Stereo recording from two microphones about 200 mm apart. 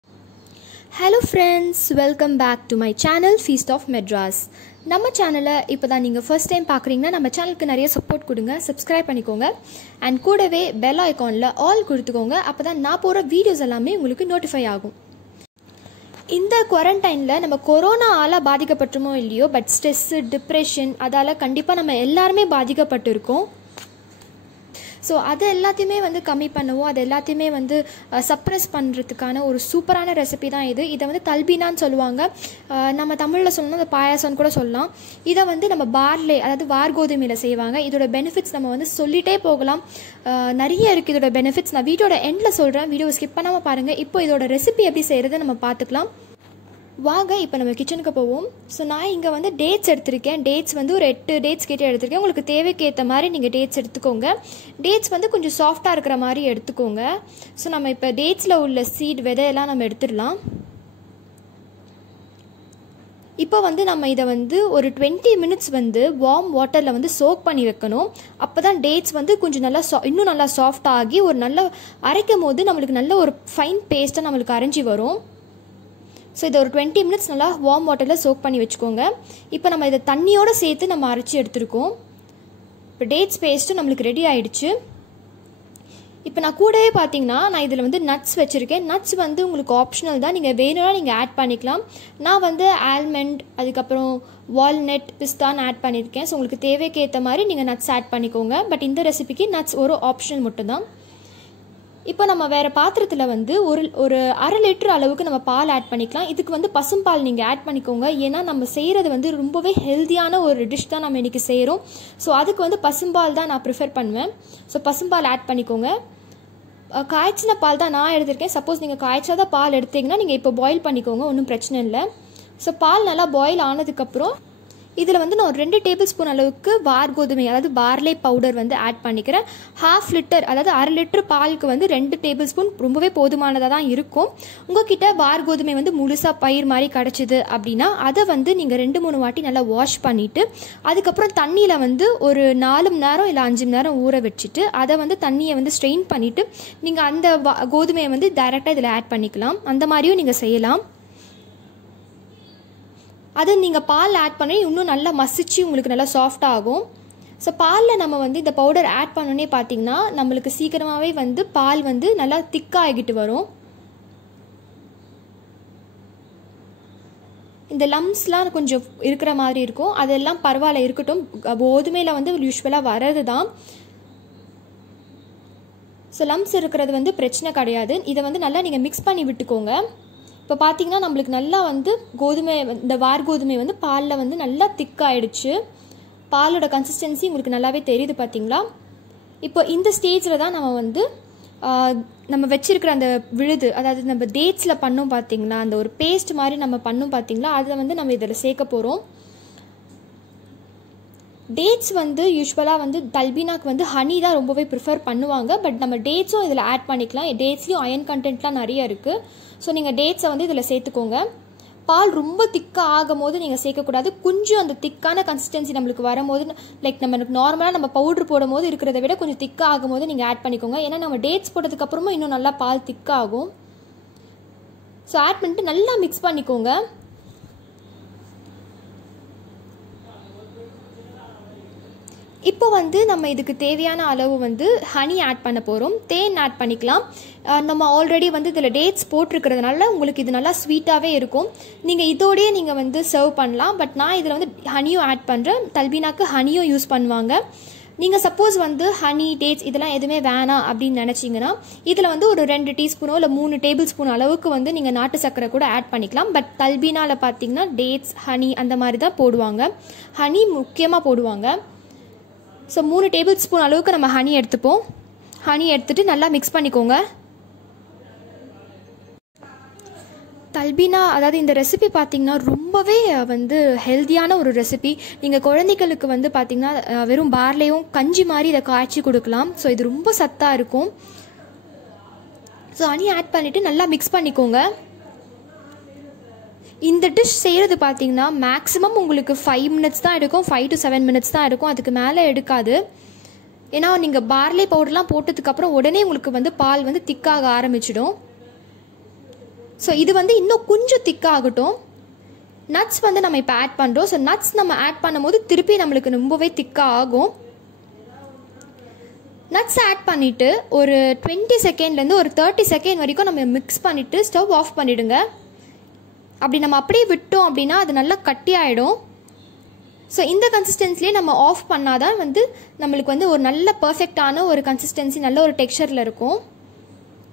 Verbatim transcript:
Hello friends, welcome back to my channel Feast of Madras. நம்ம சேனலை இப்போதான் நீங்கள் ஃபர்ஸ்ட் டைம் பார்க்குறீங்கன்னா நம்ம சேனலுக்கு நிறைய சப்போர்ட் கொடுங்க, சப்ஸ்கிரைப் பண்ணிக்கோங்க அண்ட் கூடவே பெல் ஐக்கானில் ஆல் கொடுத்துக்கோங்க. அப்போ தான் நான் போகிற வீடியோஸ் எல்லாமே உங்களுக்கு நோட்டிஃபை ஆகும். இந்த குவாரண்டைனில் நம்ம கொரோனாவால் பாதிக்கப்பட்டோமோ இல்லையோ, பட் ஸ்ட்ரெஸ்ஸு டிப்ரெஷன் அதால் கண்டிப்பாக நம்ம எல்லாருமே பாதிக்கப்பட்டிருக்கோம். ஸோ அது எல்லாத்தையுமே வந்து கம்மி பண்ணவும், அது எல்லாத்தையுமே வந்து சப்ரெஸ் பண்ணுறதுக்கான ஒரு சூப்பரான ரெசிபி தான் இது. இதை வந்து தல்பீனான்னு சொல்லுவாங்க, நம்ம தமிழில் சொல்லணும் அந்த பாயாசம்னு கூட சொல்லலாம். இதை வந்து நம்ம பார்லே அதாவது வார்கோதுமையில் செய்வாங்க. இதோட பெனிஃபிட்ஸ் நம்ம வந்து சொல்லிகிட்டே போகலாம், நிறைய இருக்குது இதோட பெனிஃபிட்ஸ். நான் வீடியோட எண்டில் சொல்கிறேன், வீடியோவை ஸ்கிப் பண்ணாமல் பாருங்கள். இப்போ இதோட ரெசிபி எப்படி செய்கிறத நம்ம பார்த்துக்கலாம். வாங்க இப்போ நம்ம கிச்சனுக்கு போவோம். ஸோ நான் இங்கே வந்து டேட்ஸ் எடுத்திருக்கேன். டேட்ஸ் வந்து ஒரு எட்டு டேட்ஸ் கிட்டே எடுத்திருக்கேன். உங்களுக்கு தேவைக்கேற்ற மாதிரி நீங்கள் டேட்ஸ் எடுத்துக்கோங்க. டேட்ஸ் வந்து கொஞ்சம் சாஃப்டாக இருக்கிற மாதிரி எடுத்துக்கோங்க. ஸோ நம்ம இப்போ டேட்ஸில் உள்ள சீட் விதையெல்லாம் நம்ம எடுத்துடலாம். இப்போ வந்து நம்ம இதை வந்து ஒரு டுவெண்ட்டி மினிட்ஸ் வந்து வார்ம் வாட்டரில் வந்து சோக் பண்ணி வைக்கணும். அப்போ தான் டேட்ஸ் வந்து கொஞ்சம் நல்லா சா இன்னும் நல்லா சாஃப்ட் ஆகி ஒரு நல்ல அரைக்கும் போது நம்மளுக்கு நல்ல ஒரு ஃபைன் பேஸ்ட்டாக நம்மளுக்கு அரைஞ்சி வரும். ஸோ இதை ஒரு டுவெண்ட்டி மினிட்ஸ் நல்லா வார்ம் வாட்டரில் சோக் பண்ணி வச்சுக்கோங்க. இப்போ நம்ம இதை தண்ணியோடு சேர்த்து நம்ம அரைச்சி எடுத்துருக்கோம். இப்போ டேட்ஸ் பேஸ்ட்டு நம்மளுக்கு ரெடி ஆகிடுச்சு. இப்போ நான் கூடவே பார்த்தீங்கன்னா நான் இதில் வந்து நட்ஸ் வச்சுருக்கேன். நட்ஸ் வந்து உங்களுக்கு ஆப்ஷனல் தான், நீங்கள் வேணும்னா நீங்கள் ஆட் பண்ணிக்கலாம். நான் வந்து ஆல்மண்ட் அதுக்கப்புறம் வால்நட் பிஸ்தான்னு ஆட் பண்ணியிருக்கேன். ஸோ உங்களுக்கு தேவைக்கு ஏற்ற மாதிரி நீங்கள் நட்ஸ் ஆட் பண்ணிக்கோங்க. பட் இந்த ரெசிபிக்கு நட்ஸ் ஒரு ஆப்ஷனல் மட்டும்தான். இப்போ நம்ம வேறு பாத்திரத்தில் வந்து ஒரு ஒரு அரை லிட்டர் அளவுக்கு நம்ம பால் ஆட் பண்ணிக்கலாம். இதுக்கு வந்து பசும்பால் நீங்கள் ஆட் பண்ணிக்கோங்க. ஏன்னா நம்ம செய்கிறது வந்து ரொம்பவே ஹெல்த்தியான ஒரு டிஷ் தான் நம்ம இன்றைக்கி செய்கிறோம். ஸோ அதுக்கு வந்து பசும்பால் தான் நான் ப்ரிஃபர் பண்ணுவேன். ஸோ பசும்பால் ஆட் பண்ணிக்கோங்க. காய்ச்சின பால் தான் நான் எடுத்திருக்கேன். சப்போஸ் நீங்கள் காய்ச்சாத பால் எடுத்தீங்கன்னா நீங்கள் இப்போ பாயில் பண்ணிக்கோங்க, ஒன்றும் பிரச்சனை இல்லை. ஸோ பால் நல்லா பாயில் ஆனதுக்கப்புறம் இதில் வந்து நான் ஒரு ரெண்டு டேபிள் ஸ்பூன் அளவுக்கு வார்கோதுமை அதாவது பார்லே பவுடர் வந்து ஆட் பண்ணிக்கிறேன். ஹாஃப் லிட்டர் அதாவது அரை லிட்டர் பாலுக்கு வந்து ரெண்டு டேபிள் ஸ்பூன் ரொம்பவே போதுமானதாக தான் இருக்கும். உங்ககிட்ட வார்கோதுமை வந்து முழுசாக பயிர் மாதிரி கிடச்சிது அப்படின்னா அதை வந்து நீங்கள் ரெண்டு மூணு வாட்டி நல்லா வாஷ் பண்ணிவிட்டு அதுக்கப்புறம் தண்ணியில் வந்து ஒரு நாலு மணி நேரம் இல்லை அஞ்சு மணி நேரம் ஊற வச்சுட்டு அதை வந்து தண்ணியை வந்து ஸ்ட்ரெயின் பண்ணிவிட்டு நீங்கள் அந்த கோதுமையை வந்து டைரெக்டாக இதில் ஆட் பண்ணிக்கலாம். அந்த மாதிரியும் நீங்கள் செய்யலாம். அது நீங்கள் பால் ஆட் பண்ணி இன்னும் நல்லா மசிச்சு உங்களுக்கு நல்லா சாஃப்டாக ஆகும். ஸோ பாலில் நம்ம வந்து இந்த பவுடர் ஆட் பண்ணோன்னே பார்த்தீங்கன்னா நம்மளுக்கு சீக்கிரமாகவே வந்து பால் வந்து நல்லா திக்காகிட்டு வரும். இந்த லம்ஸ்லாம் கொஞ்சம் இருக்கிற மாதிரி இருக்கும், அதெல்லாம் பரவாயில்ல இருக்கட்டும், கோதுமையில் வந்து யூஸ்வலாக வர்றது தான். ஸோ லம்ஸ் இருக்கிறது வந்து பிரச்சனை கிடையாது. இதை வந்து நல்லா நீங்கள் மிக்ஸ் பண்ணி விட்டுக்கோங்க. இப்போ பார்த்தீங்கன்னா நம்மளுக்கு நல்லா வந்து கோதுமை, இந்த வார் கோதுமை வந்து பாலில் வந்து நல்லா திக்காகிடுச்சு. பாலோட கன்சிஸ்டன்சி உங்களுக்கு நல்லாவே தெரியுது பார்த்தீங்களா. இப்போ இந்த ஸ்டேஜில் தான் நம்ம வந்து நம்ம வச்சிருக்கிற அந்த விழுது, அதாவது நம்ம டேட்ஸில் பண்ணோம் பார்த்தீங்களா, அந்த ஒரு பேஸ்ட் மாதிரி நம்ம பண்ணோம் பார்த்தீங்களா, அதை வந்து நம்ம இதில் சேர்க்க போகிறோம். டேட்ஸ் வந்து யூஸ்வலாக வந்து தல்பீனாக்கு வந்து ஹனி தான் ரொம்பவே ப்ரிஃபர் பண்ணுவாங்க. பட் நம்ம டேட்ஸும் இதில் ஆட் பண்ணிக்கலாம். டேட்ஸ்லையும் அயன் கண்டென்ட்லாம் நிறைய இருக்குது. ஸோ நீங்கள் டேட்ஸை வந்து இதில் சேர்த்துக்கோங்க. பால் ரொம்ப திக்காக ஆகும் போது நீங்கள் சேர்க்கக்கூடாது. கொஞ்சம் அந்த திக்கான கன்சிஸ்டன்சி நம்மளுக்கு வரும்போது, லைக் நம்ம நார்மலாக நம்ம பவுட்ரு போடும் போது இருக்கிறத விட கொஞ்சம் திக்காக ஆகும் போது நீங்கள் ஆட் பண்ணிக்கோங்க. ஏன்னா நம்ம டேட்ஸ் போட்டதுக்கப்புறமும் இன்னும் நல்லா பால் திக்காகும். ஸோ ஆட் பண்ணிட்டு நல்லா மிக்ஸ் பண்ணிக்கோங்க. இப்போ வந்து நம்ம இதுக்கு தேவையான அளவு வந்து ஹனி ஆட் பண்ண போகிறோம். தேன் ஆட் பண்ணிக்கலாம். நம்ம ஆல்ரெடி வந்து இதில் டேட்ஸ் போட்டிருக்கிறதுனால உங்களுக்கு இது நல்லா ஸ்வீட்டாகவே இருக்கும். நீங்கள் இதோடையே நீங்கள் வந்து சர்வ் பண்ணலாம். பட் நான் இதில் வந்து ஹனியும் ஆட் பண்ணுறேன். தல்பீனாக்கு ஹனியும் யூஸ் பண்ணுவாங்க. நீங்கள் சப்போஸ் வந்து ஹனி, டேட்ஸ் இதெல்லாம் எதுவுமே வேணாம் அப்படின்னு நினச்சிங்கன்னா இதில் வந்து ஒரு ரெண்டு டீஸ்பூனோ இல்லை மூணு டேபிள் ஸ்பூன் அளவுக்கு வந்து நீங்கள் நாட்டு சர்க்கரை கூட ஆட் பண்ணிக்கலாம். பட் தல்பீனாவில் பார்த்தீங்கன்னா டேட்ஸ், ஹனி அந்த மாதிரி தான் போடுவாங்க. ஹனி முக்கியமாக போடுவாங்க. ஸோ மூணு டேபிள் ஸ்பூன் அளவுக்கு நம்ம ஹனி எடுத்துப்போம். ஹனி எடுத்துகிட்டு நல்லா மிக்ஸ் பண்ணிக்கோங்க. தல்பீனா, அதாவது இந்த ரெசிபி பார்த்திங்கன்னா ரொம்பவே வந்து ஹெல்த்தியான ஒரு ரெசிபி. நீங்கள் குழந்தைகளுக்கு வந்து பார்த்திங்கன்னா வெறும் பார்லையும் கஞ்சி மாதிரி இதை காய்ச்சி கொடுக்கலாம். ஸோ இது ரொம்ப சத்தாக இருக்கும். ஸோ ஹனி ஆட் பண்ணிவிட்டு நல்லா மிக்ஸ் பண்ணிக்கோங்க. இந்த டிஷ் செய்கிறது பார்த்தீங்கன்னா மேக்ஸிமம் உங்களுக்கு ஃபைவ் மினிட்ஸ் தான் எடுக்கும். ஃபைவ் டு செவன் மினிட்ஸ் தான் எடுக்கும். அதுக்கு மேலே எடுக்காது. ஏன்னா நீங்கள் பார்லே பவுடர்லாம் போட்டதுக்கப்புறம் உடனே உங்களுக்கு வந்து பால் வந்து திக்காக ஆரம்பிச்சிடும். ஸோ இது வந்து இன்னும் கொஞ்சம் திக்காகட்டும். நட்ஸ் வந்து நம்ம இப்போ ஆட் பண்ணுறோம். ஸோ நட்ஸ் நம்ம ஆட் பண்ணும்போது திருப்பி நம்மளுக்கு ரொம்பவே திக்காக ஆகும். நட்ஸ் ஆட் பண்ணிவிட்டு ஒரு டுவெண்ட்டி செகண்ட்லேருந்து ஒரு தேர்ட்டி செகண்ட் வரைக்கும் நம்ம மிக்ஸ் பண்ணிவிட்டு ஸ்டவ் ஆஃப் பண்ணிவிடுங்க. அப்படி நம்ம அப்படியே விட்டோம் அப்படின்னா அது நல்லா கட்டி ஆகிடும். ஸோ இந்த கன்சிஸ்டன்சிலே நம்ம ஆஃப் பண்ணாதான் வந்து நம்மளுக்கு வந்து ஒரு நல்ல பர்ஃபெக்டான ஒரு கன்சிஸ்டன்சி, நல்ல ஒரு டெக்ஸ்சரில் இருக்கும்.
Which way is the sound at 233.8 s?
40° left (ahead or behind).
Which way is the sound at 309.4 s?
40° left (ahead or behind).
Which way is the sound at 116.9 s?
35° left (ahead or behind).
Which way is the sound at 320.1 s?
40° left (ahead or behind).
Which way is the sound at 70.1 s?
40° left (ahead or behind).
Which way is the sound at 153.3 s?
35° left (ahead or behind).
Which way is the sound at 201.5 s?
30° left (ahead or behind).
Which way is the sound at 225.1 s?
30° left (ahead or behind).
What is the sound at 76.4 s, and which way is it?
A woman's voice, 35° left (ahead or behind).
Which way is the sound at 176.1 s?
30° left (ahead or behind).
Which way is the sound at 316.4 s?
40° left (ahead or behind).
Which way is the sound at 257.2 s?
40° left (ahead or behind).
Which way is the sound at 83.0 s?
35° left (ahead or behind).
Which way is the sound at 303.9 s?
40° left (ahead or behind).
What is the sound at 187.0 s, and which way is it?
A woman's voice, 30° left (ahead or behind).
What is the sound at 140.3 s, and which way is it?
A woman's voice, 40° left (ahead or behind).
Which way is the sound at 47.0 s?
40° left (ahead or behind).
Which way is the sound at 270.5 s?
50° left (ahead or behind).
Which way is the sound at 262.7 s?
30° left (ahead or behind).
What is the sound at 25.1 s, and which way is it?
A woman's voice, 45° left (ahead or behind).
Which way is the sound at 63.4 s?
35° left (ahead or behind).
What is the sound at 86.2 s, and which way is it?
A woman's voice, 35° left (ahead or behind).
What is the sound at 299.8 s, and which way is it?
A woman's voice, 45° left (ahead or behind).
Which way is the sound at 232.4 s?
35° left (ahead or behind).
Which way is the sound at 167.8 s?
35° left (ahead or behind).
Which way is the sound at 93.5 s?
30° left (ahead or behind).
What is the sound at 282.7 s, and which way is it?
A woman's voice, 45° left (ahead or behind).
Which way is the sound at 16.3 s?
40° left (ahead or behind).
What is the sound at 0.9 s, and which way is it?
A woman's voice, 50° left (ahead or behind).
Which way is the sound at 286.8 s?
45° left (ahead or behind).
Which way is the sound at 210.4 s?
30° left (ahead or behind).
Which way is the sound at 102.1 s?
30° left (ahead or behind).